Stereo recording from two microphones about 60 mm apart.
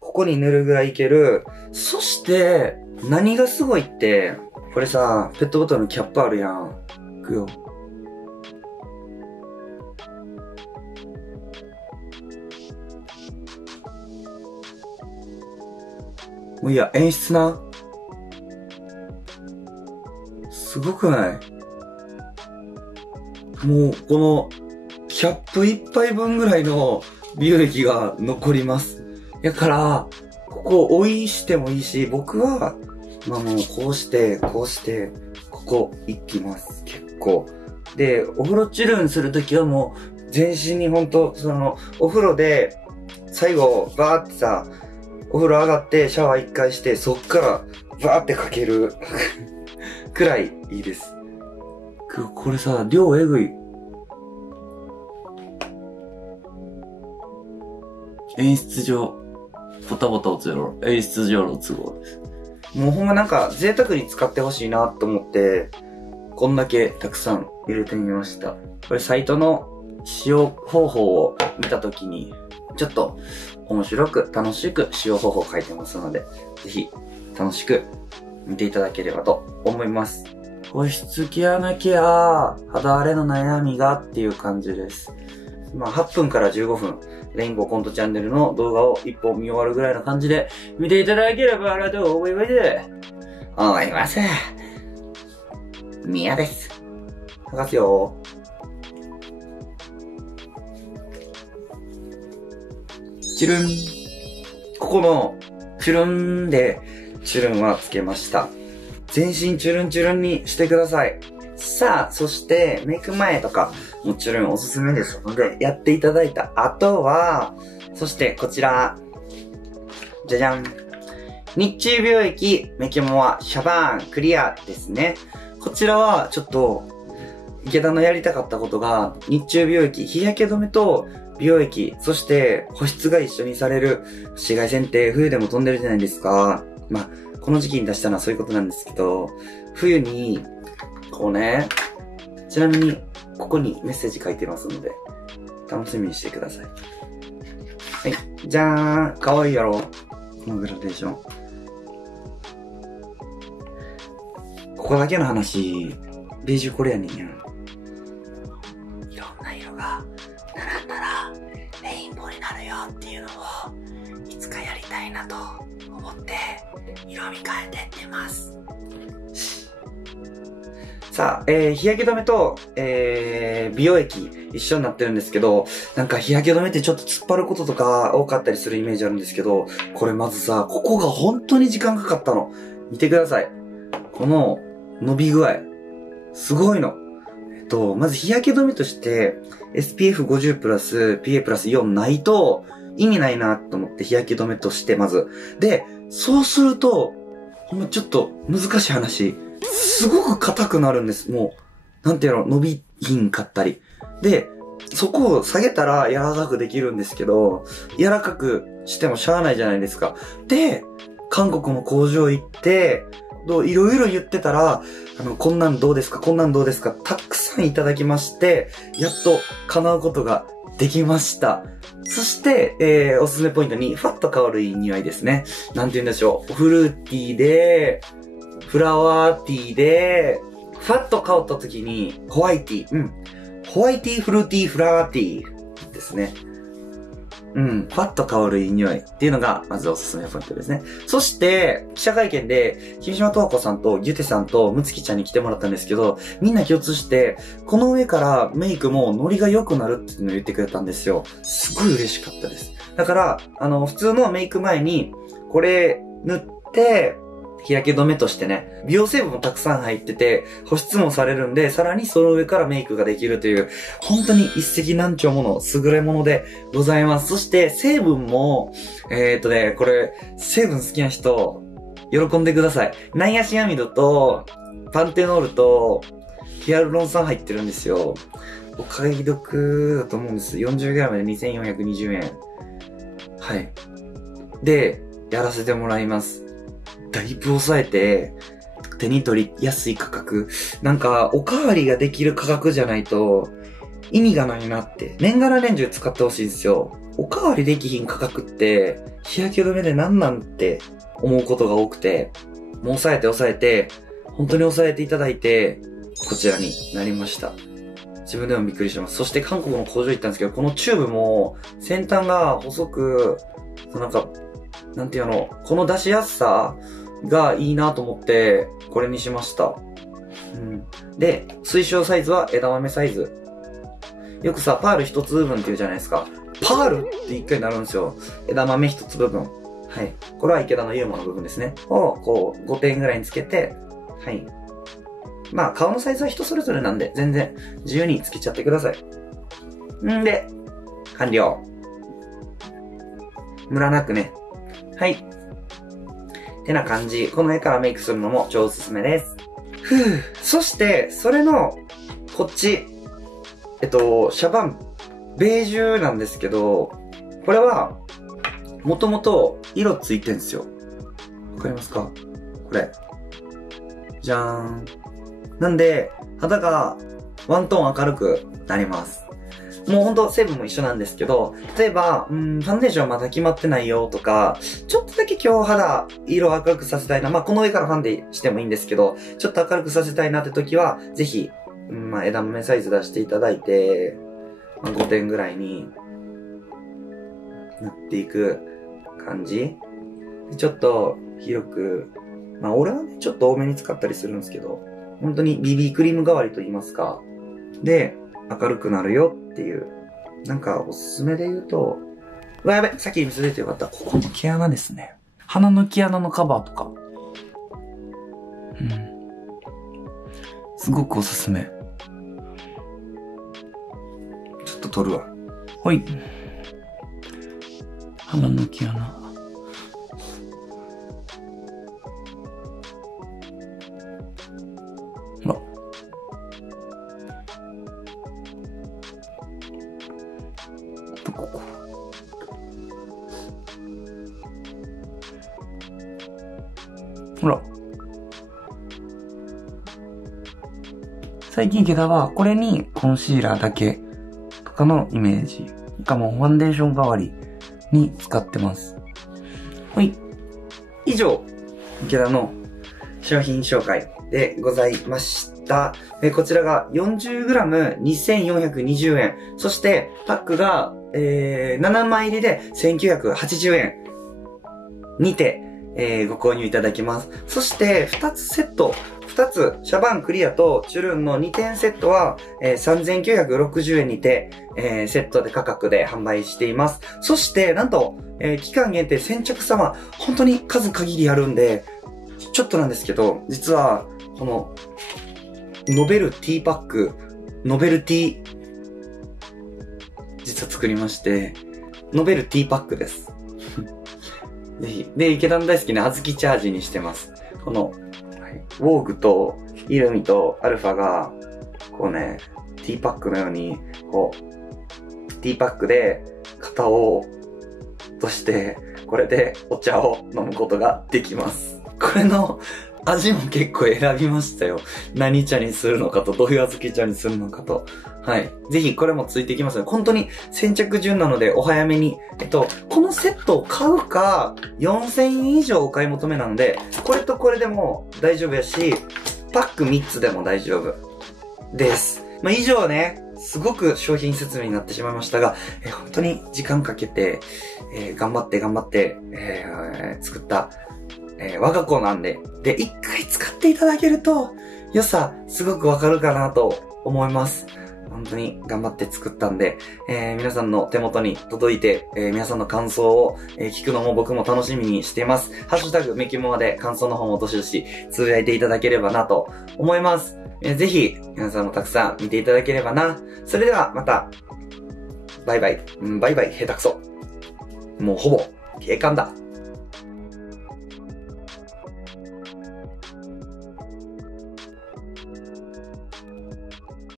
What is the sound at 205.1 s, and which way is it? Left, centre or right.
Speech, centre.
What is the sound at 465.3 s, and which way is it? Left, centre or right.
Speech, right.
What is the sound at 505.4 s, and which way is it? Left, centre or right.
Speech, right.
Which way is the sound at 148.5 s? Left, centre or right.
Centre.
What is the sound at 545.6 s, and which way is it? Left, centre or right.
Speech, right.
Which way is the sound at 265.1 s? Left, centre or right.
Centre.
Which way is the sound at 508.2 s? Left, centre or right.
Right.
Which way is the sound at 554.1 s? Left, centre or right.
Right.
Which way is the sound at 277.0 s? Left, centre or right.
Centre.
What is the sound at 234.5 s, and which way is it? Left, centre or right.
Speech, centre.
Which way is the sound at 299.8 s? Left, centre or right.
Centre.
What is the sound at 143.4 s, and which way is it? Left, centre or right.
Speech, right.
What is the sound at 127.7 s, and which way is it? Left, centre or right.
Speech, centre.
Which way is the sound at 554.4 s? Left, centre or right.
Centre.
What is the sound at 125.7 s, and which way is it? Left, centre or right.
Speech, centre.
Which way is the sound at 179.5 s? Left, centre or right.
Centre.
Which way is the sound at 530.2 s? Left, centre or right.
Centre.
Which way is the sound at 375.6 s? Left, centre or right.
Centre.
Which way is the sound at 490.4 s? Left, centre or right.
Centre.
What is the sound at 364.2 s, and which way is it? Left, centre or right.
Speech, centre.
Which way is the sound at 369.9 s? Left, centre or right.
Centre.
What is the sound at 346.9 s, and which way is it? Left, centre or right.
Speech, centre.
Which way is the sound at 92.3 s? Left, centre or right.
Centre.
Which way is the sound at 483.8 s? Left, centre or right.
Left.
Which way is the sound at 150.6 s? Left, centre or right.
Centre.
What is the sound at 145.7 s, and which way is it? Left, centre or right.
Speech, centre.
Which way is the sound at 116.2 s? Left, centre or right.
Centre.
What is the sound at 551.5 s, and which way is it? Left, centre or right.
Speech, right.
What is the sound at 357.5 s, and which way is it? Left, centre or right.
Speech, centre.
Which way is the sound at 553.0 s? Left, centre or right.
Centre.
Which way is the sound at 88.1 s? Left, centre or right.
Centre.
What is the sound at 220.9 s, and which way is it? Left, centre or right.
Speech, centre.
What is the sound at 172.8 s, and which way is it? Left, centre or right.
Speech, centre.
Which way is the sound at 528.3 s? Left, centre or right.
Centre.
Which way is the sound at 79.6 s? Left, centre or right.
Centre.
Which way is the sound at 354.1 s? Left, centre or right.
Centre.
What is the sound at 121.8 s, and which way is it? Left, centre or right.
Speech, centre.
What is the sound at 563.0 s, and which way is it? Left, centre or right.
Speech, right.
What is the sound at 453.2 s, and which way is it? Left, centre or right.
Speech, right.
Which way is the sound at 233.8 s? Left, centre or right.
Right.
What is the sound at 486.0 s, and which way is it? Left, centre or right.
Speech, centre.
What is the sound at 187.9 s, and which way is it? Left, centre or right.
Speech, centre.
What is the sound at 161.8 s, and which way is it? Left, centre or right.
Music, centre.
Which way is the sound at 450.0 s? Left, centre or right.
Centre.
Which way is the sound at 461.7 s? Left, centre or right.
Centre.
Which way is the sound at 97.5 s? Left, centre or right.
Centre.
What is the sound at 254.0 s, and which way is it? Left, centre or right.
Speech, centre.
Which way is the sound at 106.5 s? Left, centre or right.
Centre.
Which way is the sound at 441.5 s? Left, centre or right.
Right.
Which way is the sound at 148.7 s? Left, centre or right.
Centre.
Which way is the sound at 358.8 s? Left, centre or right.
Centre.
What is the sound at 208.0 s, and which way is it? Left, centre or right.
Speech, centre.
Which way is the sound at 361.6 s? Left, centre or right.
Centre.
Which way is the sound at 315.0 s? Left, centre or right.
Right.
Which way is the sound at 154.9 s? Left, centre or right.
Centre.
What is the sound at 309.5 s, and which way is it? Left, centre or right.
Speech, right.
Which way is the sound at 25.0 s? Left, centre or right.
Centre.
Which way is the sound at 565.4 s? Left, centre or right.
Centre.